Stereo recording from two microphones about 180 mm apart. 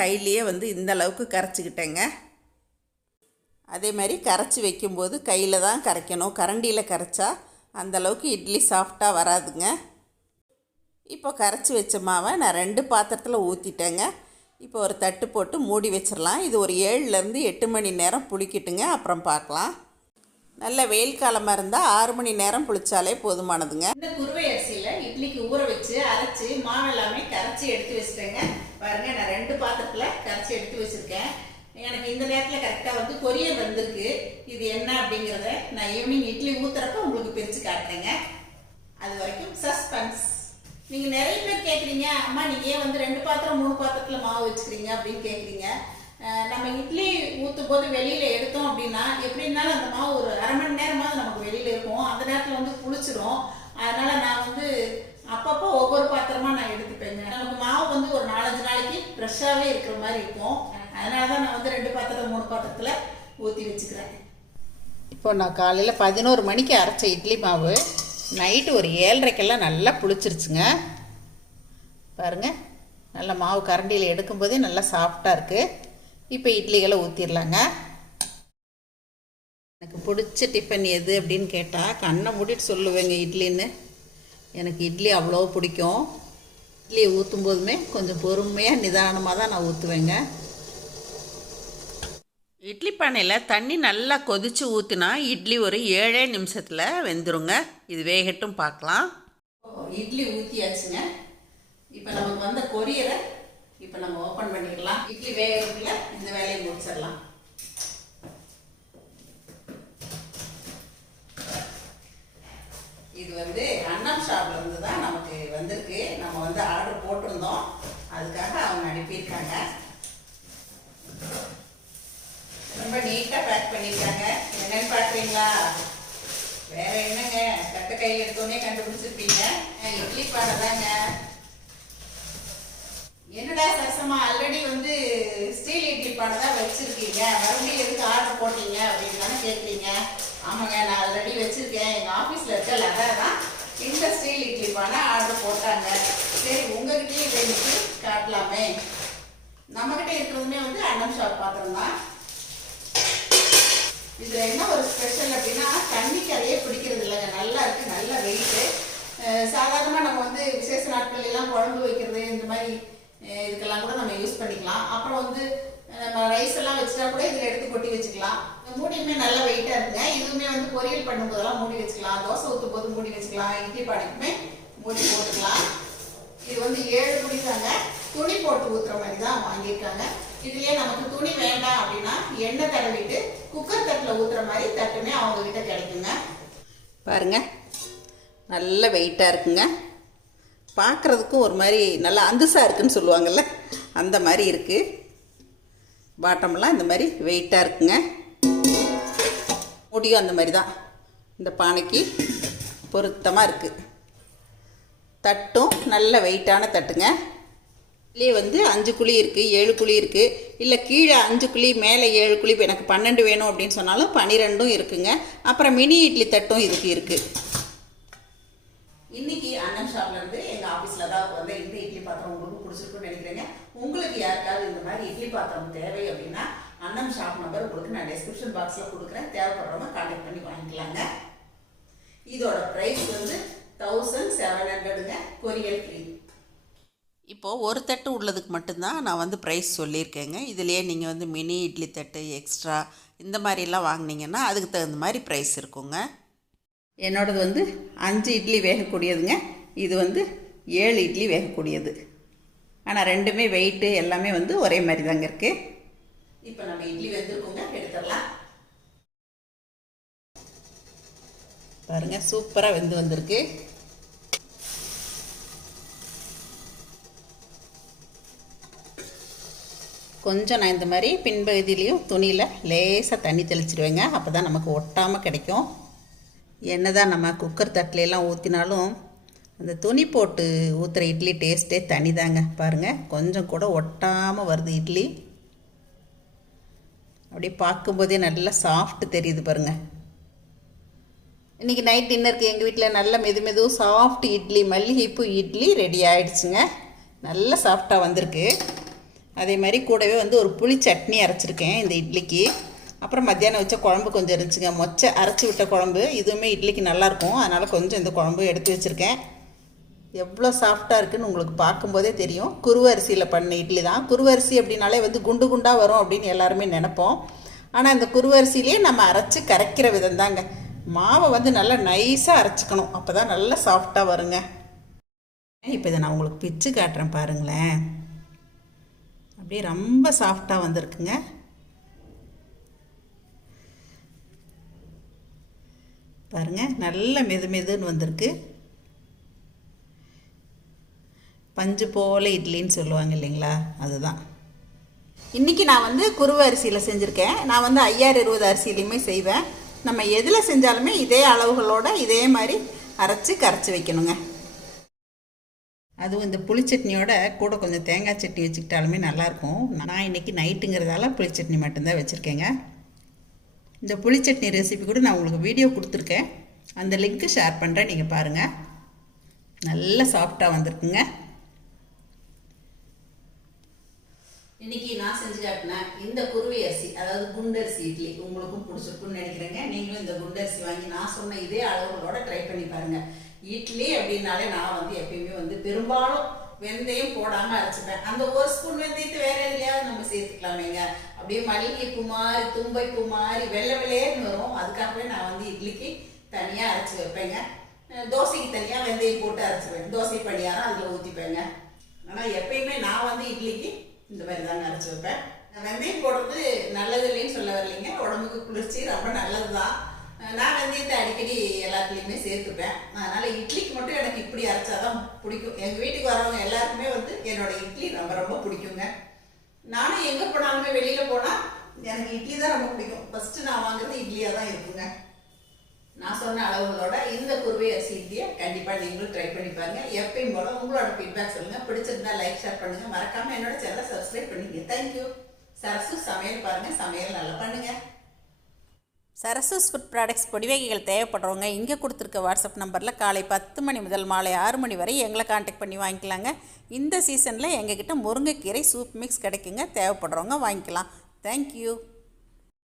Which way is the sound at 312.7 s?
20° left (ahead or behind).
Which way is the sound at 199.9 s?
40° left (ahead or behind).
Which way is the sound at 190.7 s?
50° left (ahead or behind).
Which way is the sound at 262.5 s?
40° left (ahead or behind).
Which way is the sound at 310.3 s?
25° left (ahead or behind).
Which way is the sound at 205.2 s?
40° left (ahead or behind).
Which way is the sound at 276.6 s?
50° left (ahead or behind).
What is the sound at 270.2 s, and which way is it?
Speech, 45° left (ahead or behind).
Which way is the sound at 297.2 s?
40° left (ahead or behind).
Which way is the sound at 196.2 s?
45° left (ahead or behind).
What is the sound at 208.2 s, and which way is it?
Speech, 50° left (ahead or behind).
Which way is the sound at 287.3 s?
40° left (ahead or behind).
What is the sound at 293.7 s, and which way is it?
A woman's voice, 30° left (ahead or behind).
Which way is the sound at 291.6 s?
45° left (ahead or behind).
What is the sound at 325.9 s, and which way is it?
Speech, 45° left (ahead or behind).